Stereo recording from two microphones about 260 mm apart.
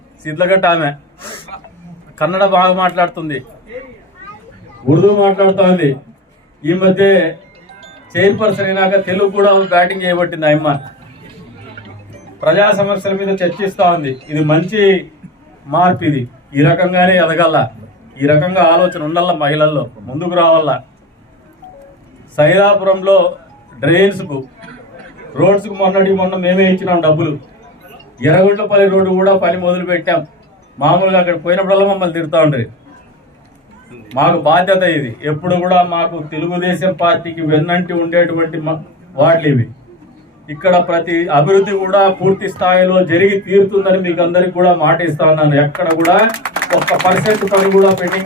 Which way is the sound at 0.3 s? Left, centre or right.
Centre.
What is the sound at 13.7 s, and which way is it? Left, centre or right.
A man's voice, centre.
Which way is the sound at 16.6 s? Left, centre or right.
Centre.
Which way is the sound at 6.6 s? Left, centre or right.
Centre.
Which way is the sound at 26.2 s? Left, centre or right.
Centre.